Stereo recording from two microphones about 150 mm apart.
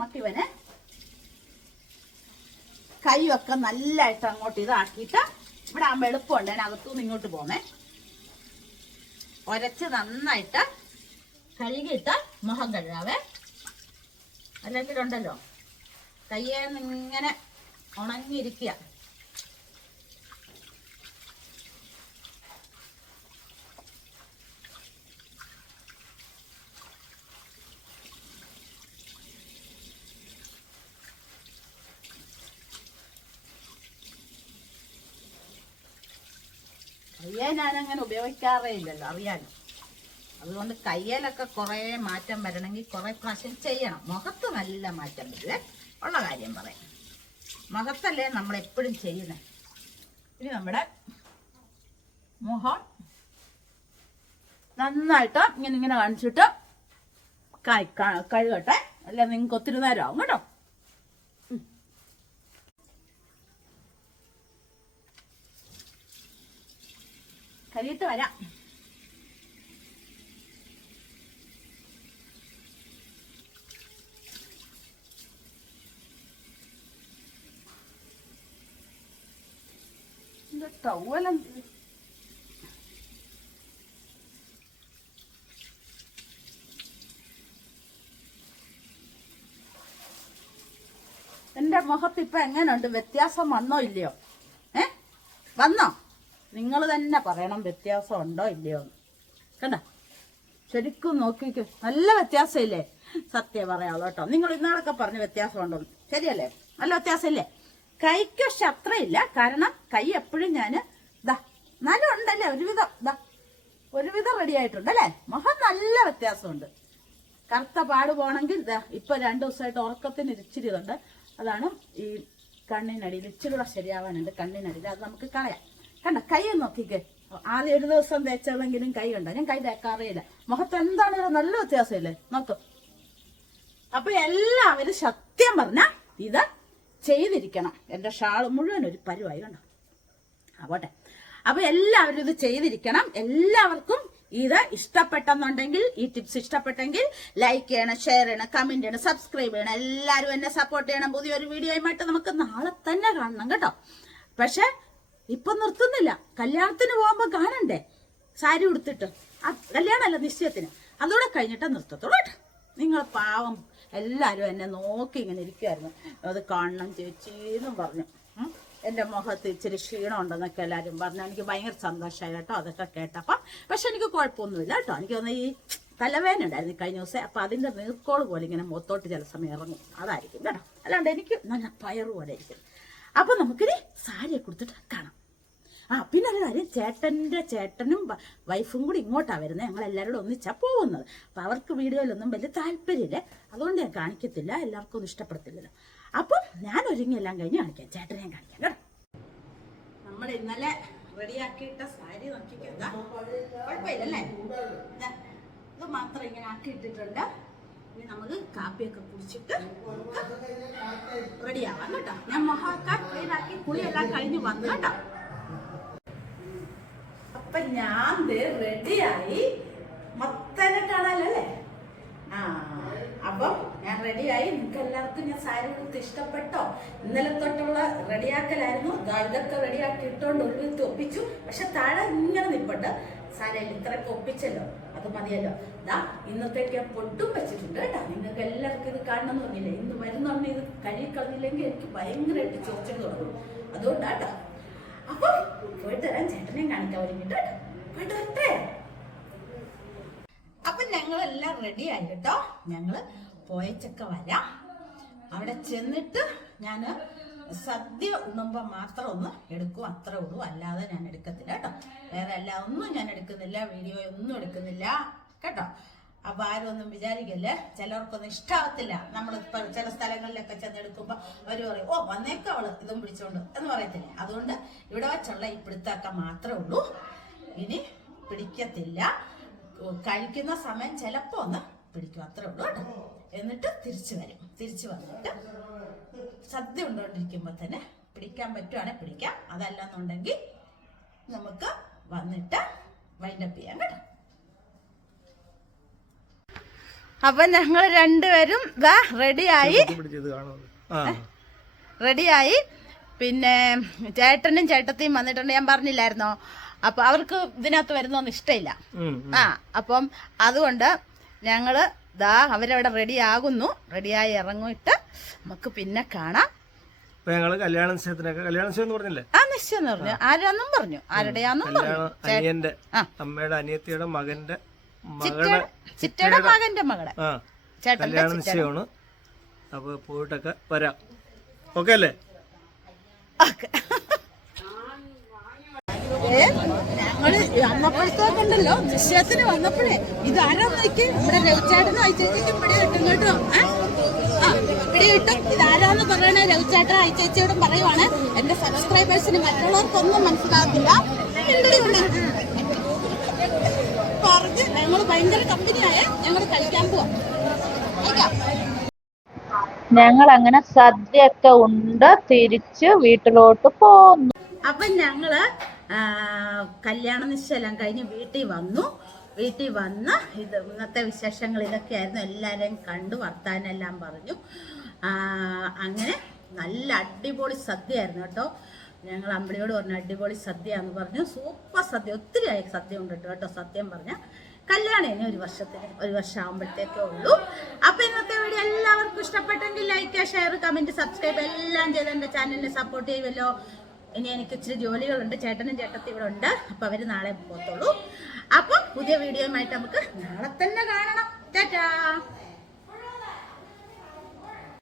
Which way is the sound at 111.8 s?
15° right (ahead or behind).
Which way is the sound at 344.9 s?
30° left (ahead or behind).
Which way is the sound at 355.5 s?
40° left (ahead or behind).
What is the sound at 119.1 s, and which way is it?
A woman's voice, 5° right (ahead or behind).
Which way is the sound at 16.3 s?
5° left (ahead or behind).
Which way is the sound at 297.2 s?
Centre (ahead or behind).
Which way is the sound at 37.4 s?
10° right (ahead or behind).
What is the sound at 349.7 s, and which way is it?
Speech, 30° left (ahead or behind).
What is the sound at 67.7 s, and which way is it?
A woman's voice, centre (ahead or behind).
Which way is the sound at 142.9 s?
5° left (ahead or behind).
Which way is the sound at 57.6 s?
5° right (ahead or behind).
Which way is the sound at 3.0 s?
20° right (ahead or behind).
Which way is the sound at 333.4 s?
5° right (ahead or behind).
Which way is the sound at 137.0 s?
Centre (ahead or behind).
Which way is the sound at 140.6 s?
15° left (ahead or behind).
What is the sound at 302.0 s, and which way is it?
A woman's voice, centre (ahead or behind).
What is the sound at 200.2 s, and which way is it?
A woman's voice, 5° left (ahead or behind).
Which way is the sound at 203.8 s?
Centre (ahead or behind).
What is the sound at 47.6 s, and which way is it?
A woman's voice, centre (ahead or behind).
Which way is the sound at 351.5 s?
35° left (ahead or behind).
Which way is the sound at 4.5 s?
5° left (ahead or behind).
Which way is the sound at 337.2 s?
25° left (ahead or behind).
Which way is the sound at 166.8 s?
Centre (ahead or behind).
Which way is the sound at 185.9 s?
25° left (ahead or behind).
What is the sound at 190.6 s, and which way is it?
A woman's voice, centre (ahead or behind).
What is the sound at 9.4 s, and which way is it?
Speech, 5° left (ahead or behind).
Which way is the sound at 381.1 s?
Centre (ahead or behind).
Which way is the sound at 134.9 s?
Centre (ahead or behind).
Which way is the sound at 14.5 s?
Centre (ahead or behind).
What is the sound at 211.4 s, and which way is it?
A woman's voice, centre (ahead or behind).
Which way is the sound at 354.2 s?
40° left (ahead or behind).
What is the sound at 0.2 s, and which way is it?
Speech, 5° right (ahead or behind).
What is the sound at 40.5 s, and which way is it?
Speech, centre (ahead or behind).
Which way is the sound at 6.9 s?
5° left (ahead or behind).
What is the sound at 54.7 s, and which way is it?
A woman's voice, 5° right (ahead or behind).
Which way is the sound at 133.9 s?
10° left (ahead or behind).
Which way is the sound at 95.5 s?
5° left (ahead or behind).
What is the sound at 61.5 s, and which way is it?
Speech, 25° left (ahead or behind).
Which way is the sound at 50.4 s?
5° left (ahead or behind).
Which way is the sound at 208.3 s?
Centre (ahead or behind).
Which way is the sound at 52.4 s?
Centre (ahead or behind).